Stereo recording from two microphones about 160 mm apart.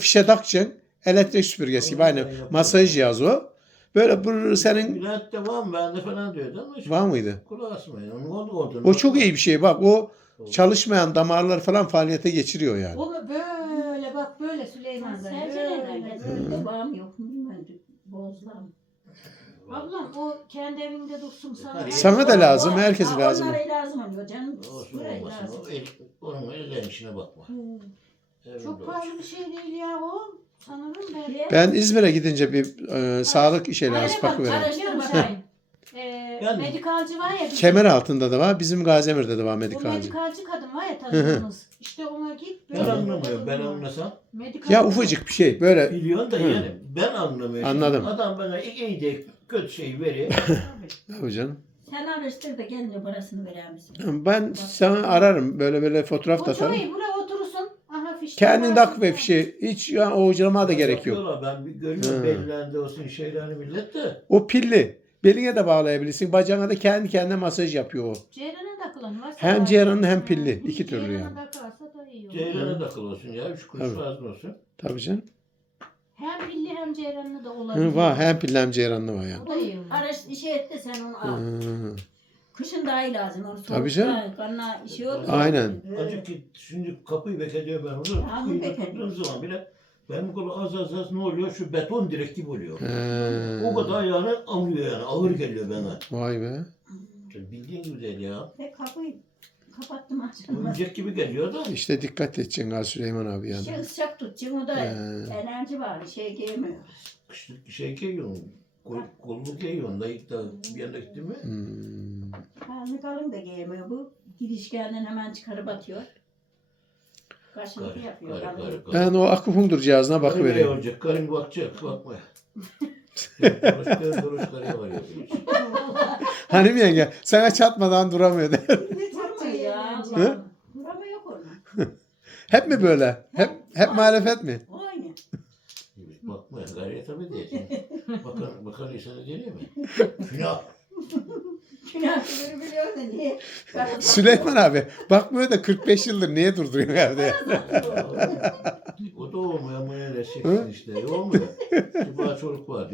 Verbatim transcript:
fişe takacaksın. Elektrik süpürgesi gibi aynı masaj cihazı o. Böyle bu senin... Bülent'te var mı? Bende falan diyordu ama... Var mıydı? Kulağı asmayın. O çok iyi bir şey. Bak o çalışmayan damarlar falan faaliyete geçiriyor yani. O böyle bak böyle Süleyman'da. Serçelerinde böyle bağım yok. Bozlam. Ablam o kendi evinde dursun sana. Sana da lazım, herkese lazım. Onlara lazım oluyor canım. Buraya lazım. Onun elden işine bakma. Çok pahalı bir şey değil ya o. Sanırım ben. Ben İzmir'e gidince bir e, sağlık şeyle az bakıvereyim. E, medikalcı var ya. Kemer altında da var. Bizim Gaziemir'de de var medikalcı. O medikalcı kadın var ya tanıdığımız. İşte ona git. Ben anlamıyorum. Ben anlasam. Medikalcı ya ufacık bir şey. Böyle. Biliyorsun da hı. Yani ben anlamıyorum. Anladım. Adam bana iyi de kötü şey veriyor. Tabii canım. Sen araştır da kendine parasını verir misin? Ben sana ararım. Böyle böyle fotoğraf da atarım. Oturayım buraya oturursun. Aha fişte. Kendin tak ve fişi. Hiç yani oğucalama da gerek yok. Ben görüyorum bellendi olsun şeylerini millet de. O pilli. Beline de bağlayabilirsin. Bacağına da kendi kendine masaj yapıyor o. Ceyran'a takılan varsa. Hem ceyranın hem pilli. İki türlü yani. Ceyran'a takılıyorsun ya. Üç kuruş fazla olsun. Tabii canım. Hem pilli hem ceyranlı da olabilir. Hı, var. Hem pilli hem ceyranlı var yani. O da iyi. Araç şey et de sen onu al. Hı. Kışın daha iyi lazım. Onu tabii canım. Karnına işi yok. Aynen. Acık ki şimdi kapıyı beklediyor ben onu. Kapıyı beklediğim zaman bile benim kolu az az az ne oluyor? Şu beton direk gibi oluyor. He. O kadar yani alıyor yani. Ağır geliyor bana. Vay be. Bildiğin gibi değil ya. Ve kapıyı kapattım açılmaz. Oyuncak gibi geliyor da. İşte dikkat edeceksin ha Süleyman abi yani. Şey ısıcak tutacağım o da enerji var. Şey giyemiyor. Kışlık şey giyiyorsun. Kol, kolunu giyiyorsun. Da ilk de bir yana gitti mi? Hmm. Kalın da giyemiyor bu. Girişkenden hemen çıkarıp atıyor. Karşılıklı yapıyor. Kar, kar, kar. Ben o akupunktur cihazına bakıvereyim. Karın olacak. Karın bakacak. Bakma. Doruş doruş karıya var ya. Hani mi yenge? Sana çatmadan duramıyor der. Durmuyor ya. Duramıyor yok orada. Hep mi böyle? Hep hep muhalefet mi? Aynı. Bakma ya. Karıya tabii diyeceksin. Bakar, bakar insanı geliyor mu? Günah. Günahları biliyor da niye? Süleyman abi bakmıyor da kırk beş yıldır niye durduruyor evde? O da olmuyor ama öyle şey işte. Olmuyor. Şu çocuk var.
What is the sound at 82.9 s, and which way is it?
A woman's voice, 90° left.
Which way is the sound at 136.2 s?
10° left (ahead or behind).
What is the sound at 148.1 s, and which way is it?
Chuckle, 10° left (ahead or behind).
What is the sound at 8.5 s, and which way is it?
Speech, 15° left (ahead or behind).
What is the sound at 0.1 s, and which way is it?
Speech, 15° left (ahead or behind).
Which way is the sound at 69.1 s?
10° left (ahead or behind).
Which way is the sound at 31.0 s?
15° left (ahead or behind).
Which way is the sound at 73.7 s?
10° left (ahead or behind).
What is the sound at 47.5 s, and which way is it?
Speech, 10° left (ahead or behind).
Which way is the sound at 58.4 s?
10° left (ahead or behind).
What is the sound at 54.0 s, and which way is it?
Speech, 15° left (ahead or behind).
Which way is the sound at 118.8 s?
10° left (ahead or behind).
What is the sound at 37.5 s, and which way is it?
Speech, 10° left (ahead or behind).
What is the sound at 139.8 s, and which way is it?
Speech, 10° left (ahead or behind).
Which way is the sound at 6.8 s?
15° left (ahead or behind).